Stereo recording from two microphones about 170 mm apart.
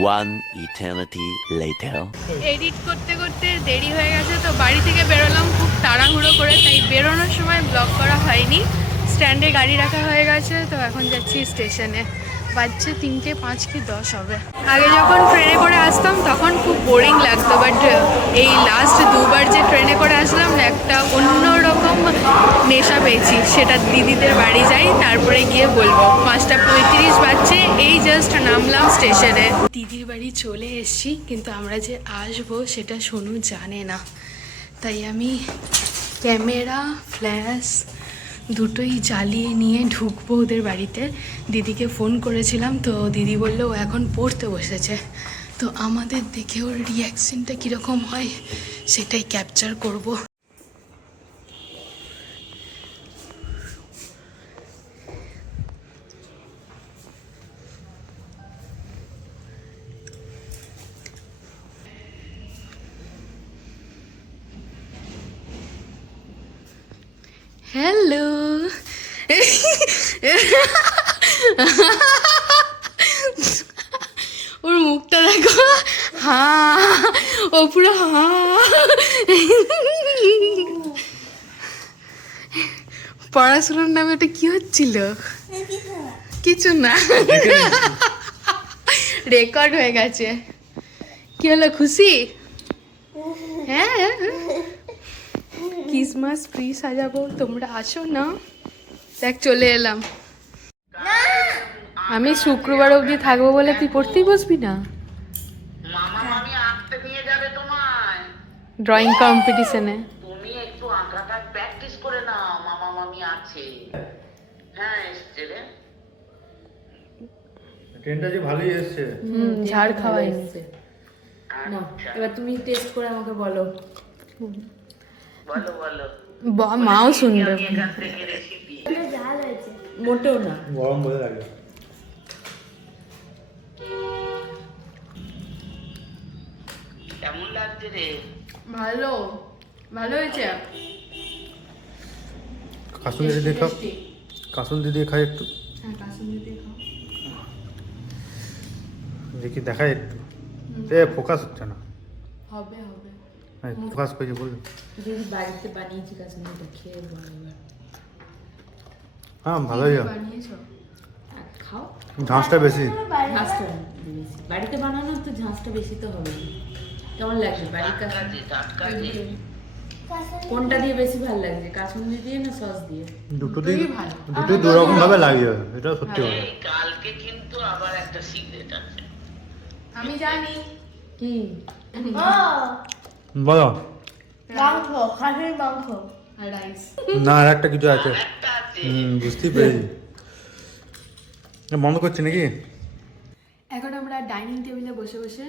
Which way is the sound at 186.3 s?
30° left (ahead or behind).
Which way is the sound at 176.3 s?
35° right (ahead or behind).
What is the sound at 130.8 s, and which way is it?
Speech, 35° right (ahead or behind).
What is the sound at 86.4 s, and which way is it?
Speech, 15° left (ahead or behind).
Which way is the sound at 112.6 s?
70° right (ahead or behind).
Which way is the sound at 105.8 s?
65° right (ahead or behind).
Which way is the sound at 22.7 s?
10° right (ahead or behind).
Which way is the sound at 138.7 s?
10° left (ahead or behind).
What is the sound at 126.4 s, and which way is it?
A woman's voice, 25° right (ahead or behind).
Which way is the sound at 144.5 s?
15° right (ahead or behind).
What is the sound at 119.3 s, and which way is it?
A woman's voice, 30° right (ahead or behind).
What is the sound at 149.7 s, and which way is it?
A man's voice, 10° right (ahead or behind).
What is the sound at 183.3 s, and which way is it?
Speech, 35° right (ahead or behind).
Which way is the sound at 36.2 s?
10° left (ahead or behind).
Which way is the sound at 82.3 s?
20° left (ahead or behind).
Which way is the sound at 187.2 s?
30° right (ahead or behind).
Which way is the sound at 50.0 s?
15° left (ahead or behind).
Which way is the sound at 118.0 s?
80° right.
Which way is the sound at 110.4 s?
60° right (ahead or behind).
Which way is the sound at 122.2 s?
20° right (ahead or behind).